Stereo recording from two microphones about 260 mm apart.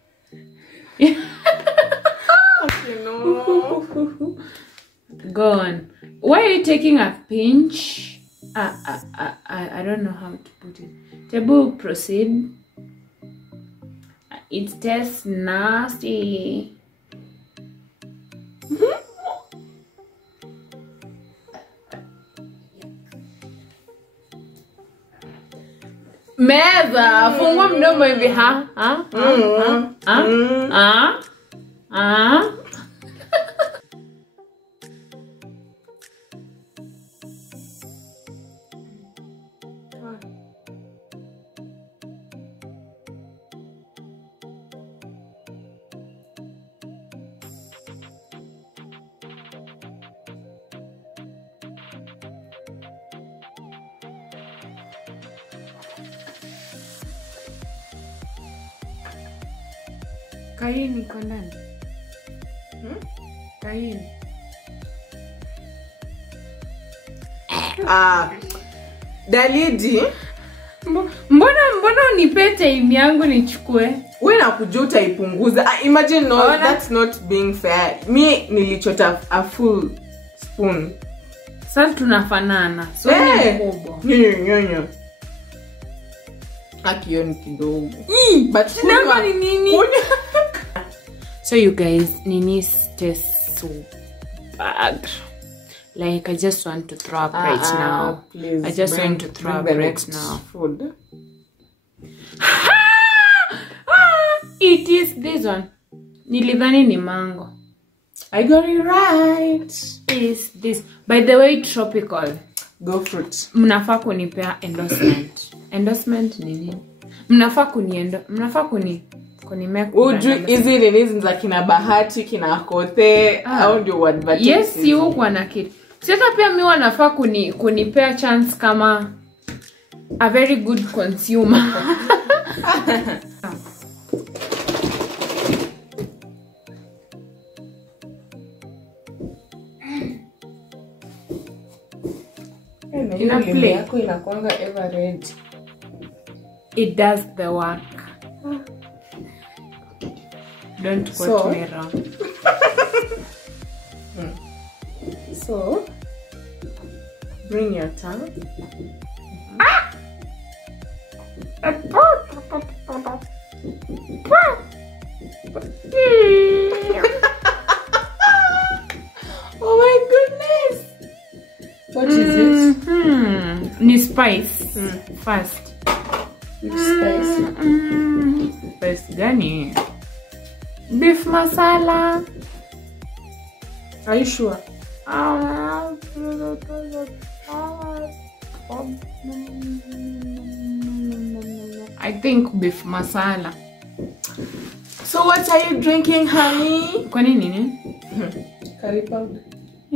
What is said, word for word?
Okay, no. Go on. Why are you taking a pinch? Uh, uh, uh, I, I don't know how to put it. Tebu, proceed. It tastes nasty. Meza, fungua mdomo hivi ha? Ha? Ha? Ha? Ha? Ha? Kaini kwa ndani. Hmm? Kaini. Ah. Dalidi. Mbona mbona unipete imi yangu nichukue? Wewe nakujuta ipunguza. Ah, imagine no, oh, that's not being fair. Mi nilichota a full spoon. Sasa tunafanana. So hey, ni mkubwa. Nyo nyo nyo. Akioni kidogo. But namba ni nini? So you guys, Nini's tastes so bad. Like I just want to throw up right uh, now. Please I just bring, want to throw up right now. Food. It is this one. Nilidhani ni mango. I got it right. Is this? By the way, tropical. Go fruit. Mnafaa kunipea endorsement. Endorsement nini? Mnafaa kuniendo. Mnafaa kuni. Uju hizi nini za kina Bahati, kina Kote, au ndio advertise. Yes, you wana kid. Sasa pia mimi wanafaa kuni kunipea chance kama a very good consumer. Ina play yako inakuanga ever red. It does the work. Don't quote so, me wrong. hmm. So, bring your tongue. Ah! Oh my goodness! What mm -hmm. is it? Ni spice. Mm. First. Which spice? Mm -hmm. Spice gani? Beef masala. Are you sure? Uh, I think beef masala. So what are you drinking, honey? Kwa nini? Curry powder.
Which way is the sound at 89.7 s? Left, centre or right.
Centre.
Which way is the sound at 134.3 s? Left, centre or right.
Right.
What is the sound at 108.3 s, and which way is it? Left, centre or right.
A child's voice, centre.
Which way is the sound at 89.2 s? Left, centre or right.
Centre.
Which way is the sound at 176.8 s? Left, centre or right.
Centre.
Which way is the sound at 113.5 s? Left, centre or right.
Centre.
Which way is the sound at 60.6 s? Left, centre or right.
Centre.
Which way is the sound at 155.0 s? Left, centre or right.
Centre.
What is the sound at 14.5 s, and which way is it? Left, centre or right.
Speech, centre.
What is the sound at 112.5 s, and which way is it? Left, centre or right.
Speech, centre.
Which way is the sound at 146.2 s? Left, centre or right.
Centre.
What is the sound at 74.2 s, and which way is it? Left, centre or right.
Speech, centre.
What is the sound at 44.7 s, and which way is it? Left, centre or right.
Music, centre.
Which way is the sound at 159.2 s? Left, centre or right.
Centre.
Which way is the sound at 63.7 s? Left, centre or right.
Centre.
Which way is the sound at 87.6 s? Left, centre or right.
Centre.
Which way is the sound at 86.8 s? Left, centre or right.
Centre.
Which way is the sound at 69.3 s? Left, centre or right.
Centre.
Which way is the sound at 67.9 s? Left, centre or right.
Centre.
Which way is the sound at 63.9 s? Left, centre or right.
Centre.